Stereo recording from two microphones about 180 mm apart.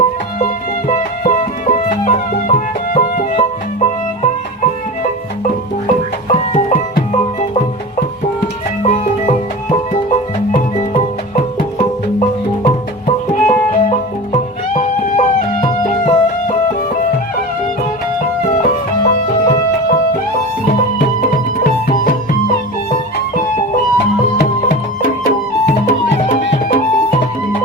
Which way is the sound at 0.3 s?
45° left (ahead or behind).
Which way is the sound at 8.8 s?
40° left (ahead or behind).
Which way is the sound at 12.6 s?
35° left (ahead or behind).